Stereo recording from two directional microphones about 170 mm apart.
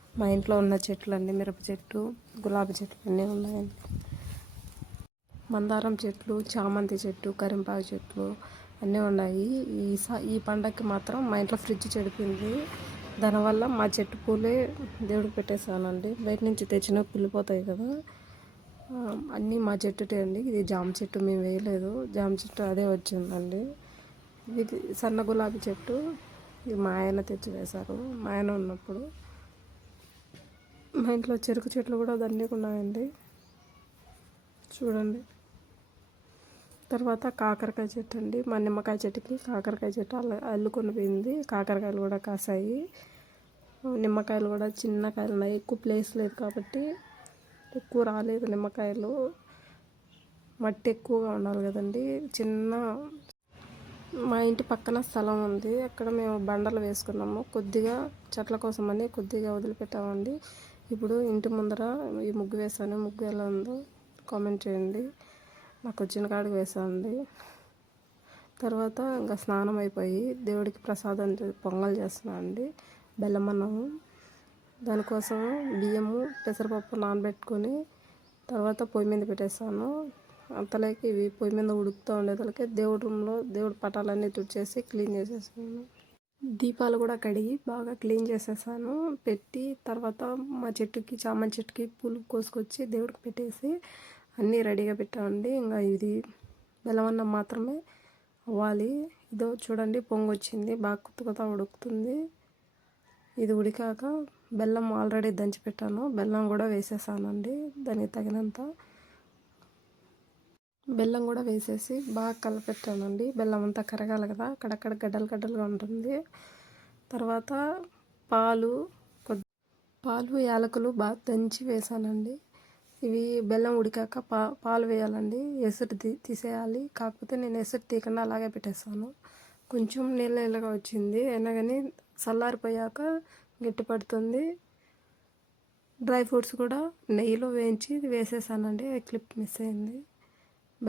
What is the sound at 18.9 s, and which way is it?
Speech, 25° right (ahead or behind).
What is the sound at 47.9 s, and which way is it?
Speech, 15° right (ahead or behind).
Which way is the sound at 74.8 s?
20° right (ahead or behind).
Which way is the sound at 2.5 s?
15° right (ahead or behind).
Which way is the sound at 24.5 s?
20° right (ahead or behind).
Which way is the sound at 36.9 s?
20° right (ahead or behind).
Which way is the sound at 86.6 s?
30° right (ahead or behind).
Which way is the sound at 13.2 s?
15° right (ahead or behind).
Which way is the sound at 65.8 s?
15° right (ahead or behind).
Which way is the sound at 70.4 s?
20° right (ahead or behind).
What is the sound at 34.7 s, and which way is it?
Speech, 15° right (ahead or behind).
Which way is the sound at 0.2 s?
20° right (ahead or behind).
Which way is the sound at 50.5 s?
15° right (ahead or behind).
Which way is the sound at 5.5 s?
25° right (ahead or behind).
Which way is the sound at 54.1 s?
25° right (ahead or behind).